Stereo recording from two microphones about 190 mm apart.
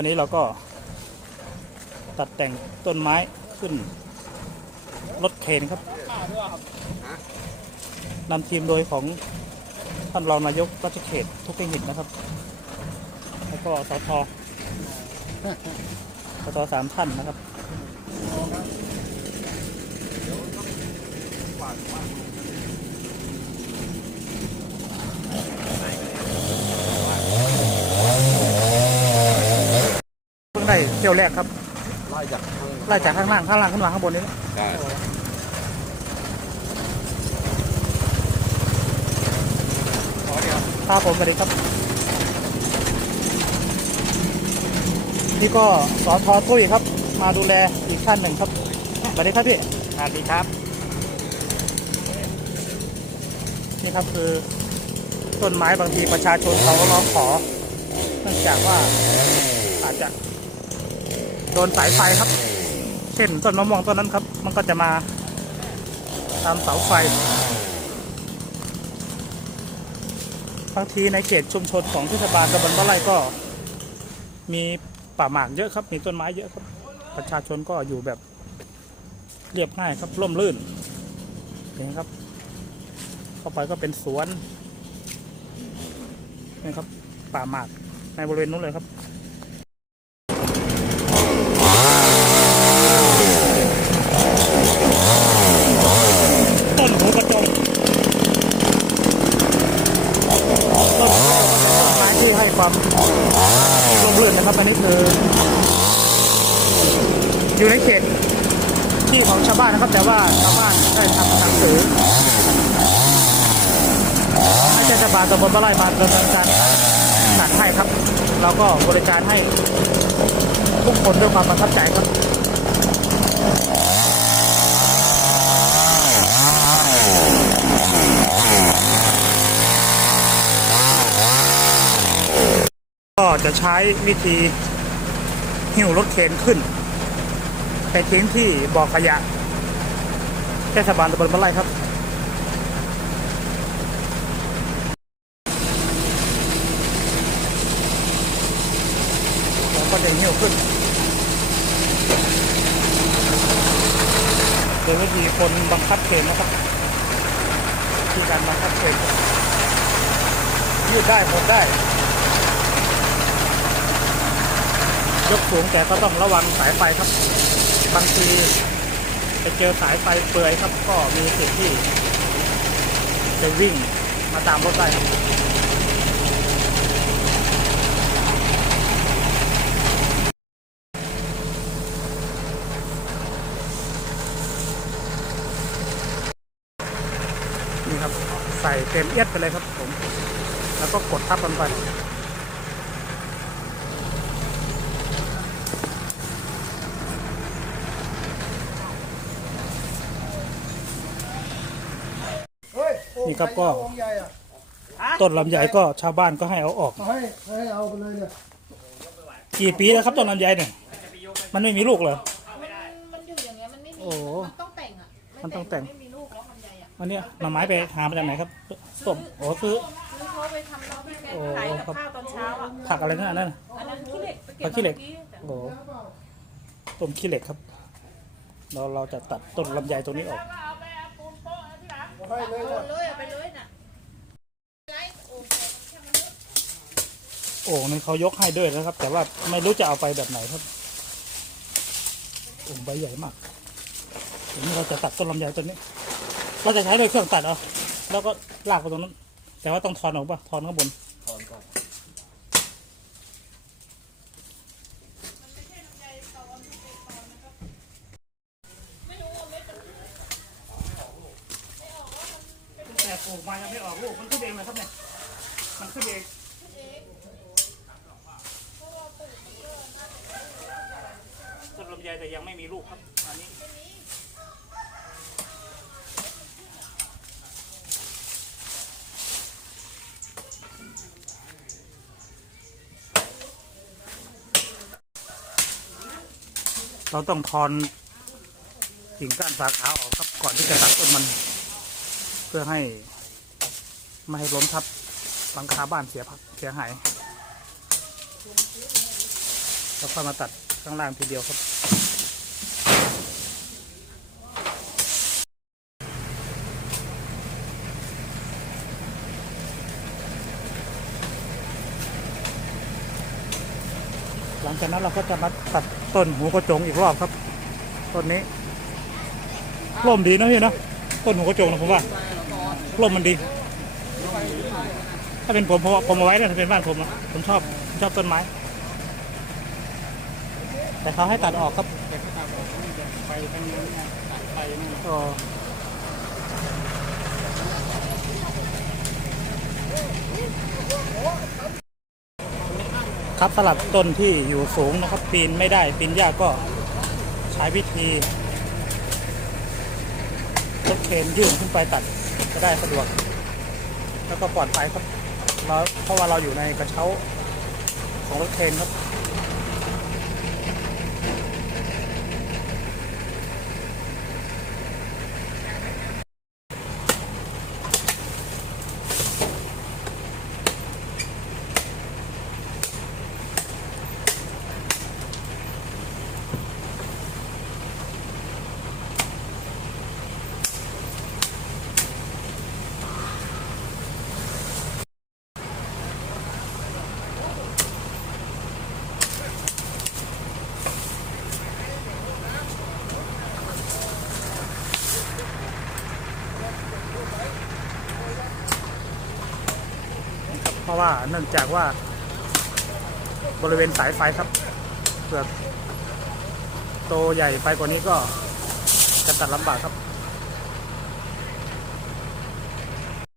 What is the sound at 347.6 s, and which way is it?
Speech, 30° right (ahead or behind).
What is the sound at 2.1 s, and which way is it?
Speech, 25° right (ahead or behind).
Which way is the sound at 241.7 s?
45° left (ahead or behind).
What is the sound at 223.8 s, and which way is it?
A woman's voice, 10° right (ahead or behind).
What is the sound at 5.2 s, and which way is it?
Speech, 25° right (ahead or behind).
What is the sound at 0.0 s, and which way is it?
Speech, 20° right (ahead or behind).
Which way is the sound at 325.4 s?
35° right (ahead or behind).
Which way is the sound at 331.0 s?
25° right (ahead or behind).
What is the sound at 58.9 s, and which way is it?
Speech, 55° left (ahead or behind).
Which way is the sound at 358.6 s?
20° right (ahead or behind).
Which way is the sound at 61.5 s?
15° right (ahead or behind).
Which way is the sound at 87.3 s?
15° right (ahead or behind).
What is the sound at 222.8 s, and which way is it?
Speech, 25° right (ahead or behind).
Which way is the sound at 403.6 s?
20° right (ahead or behind).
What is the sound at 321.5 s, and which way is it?
Speech, 35° right (ahead or behind).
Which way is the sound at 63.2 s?
20° right (ahead or behind).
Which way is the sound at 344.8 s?
30° right (ahead or behind).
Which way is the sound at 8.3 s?
20° right (ahead or behind).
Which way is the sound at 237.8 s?
30° right (ahead or behind).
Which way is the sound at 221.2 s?
10° left (ahead or behind).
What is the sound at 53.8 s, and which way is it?
Speech, 25° right (ahead or behind).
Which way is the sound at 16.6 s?
20° right (ahead or behind).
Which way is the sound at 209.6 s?
25° right (ahead or behind).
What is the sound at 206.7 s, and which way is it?
Speech, 25° right (ahead or behind).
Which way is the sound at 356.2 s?
20° right (ahead or behind).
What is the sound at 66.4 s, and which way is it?
Speech, 20° right (ahead or behind).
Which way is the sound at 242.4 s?
45° left (ahead or behind).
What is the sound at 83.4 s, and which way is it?
Speech, 25° right (ahead or behind).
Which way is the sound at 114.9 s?
20° right (ahead or behind).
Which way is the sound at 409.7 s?
20° right (ahead or behind).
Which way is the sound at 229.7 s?
25° right (ahead or behind).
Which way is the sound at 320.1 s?
25° right (ahead or behind).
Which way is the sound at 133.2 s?
20° right (ahead or behind).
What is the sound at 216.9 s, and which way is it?
Speech, 25° right (ahead or behind).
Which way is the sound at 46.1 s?
20° right (ahead or behind).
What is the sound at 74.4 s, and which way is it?
Speech, 30° right (ahead or behind).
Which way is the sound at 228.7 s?
30° right (ahead or behind).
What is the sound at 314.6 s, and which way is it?
Speech, 25° right (ahead or behind).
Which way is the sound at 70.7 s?
20° right (ahead or behind).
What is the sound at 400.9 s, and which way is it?
Speech, 20° right (ahead or behind).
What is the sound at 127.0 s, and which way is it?
Chainsaw, 15° left (ahead or behind).